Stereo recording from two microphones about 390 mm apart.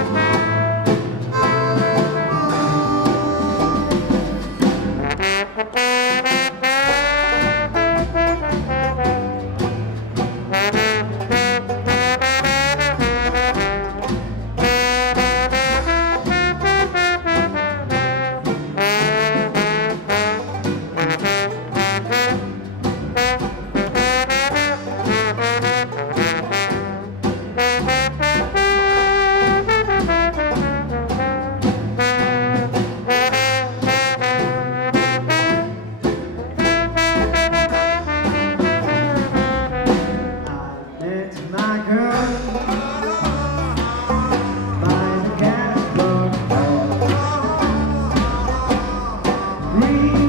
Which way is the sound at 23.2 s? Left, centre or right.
Left.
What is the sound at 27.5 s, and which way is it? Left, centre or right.
Music, left.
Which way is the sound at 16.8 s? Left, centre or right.
Left.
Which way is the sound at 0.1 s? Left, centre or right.
Left.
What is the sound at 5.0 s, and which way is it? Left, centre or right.
Brass instrument, left.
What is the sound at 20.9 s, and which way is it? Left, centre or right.
Brass instrument, left.